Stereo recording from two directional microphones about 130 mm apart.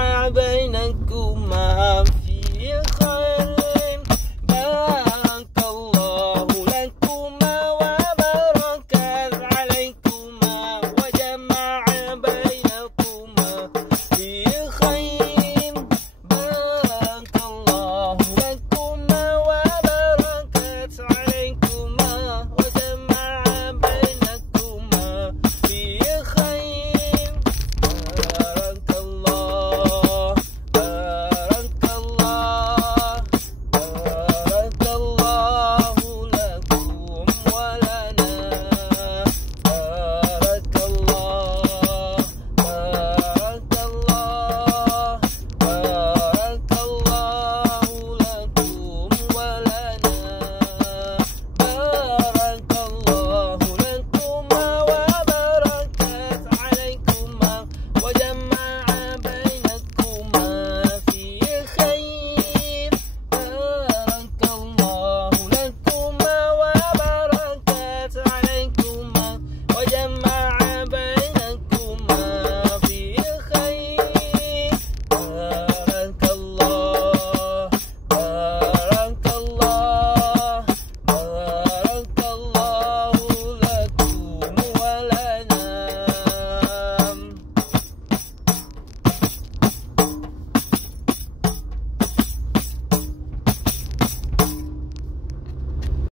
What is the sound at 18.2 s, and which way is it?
Music, 50° left (ahead or behind).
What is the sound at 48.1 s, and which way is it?
Music, 45° left (ahead or behind).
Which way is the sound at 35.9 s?
45° left (ahead or behind).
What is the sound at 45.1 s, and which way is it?
Music, 50° left (ahead or behind).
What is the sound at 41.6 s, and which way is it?
Music, 50° left (ahead or behind).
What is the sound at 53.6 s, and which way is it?
Music, 50° left (ahead or behind).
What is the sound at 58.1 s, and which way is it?
Music, 50° left (ahead or behind).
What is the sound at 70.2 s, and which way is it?
Music, 45° left (ahead or behind).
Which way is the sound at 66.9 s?
45° left (ahead or behind).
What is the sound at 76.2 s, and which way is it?
Music, 45° left (ahead or behind).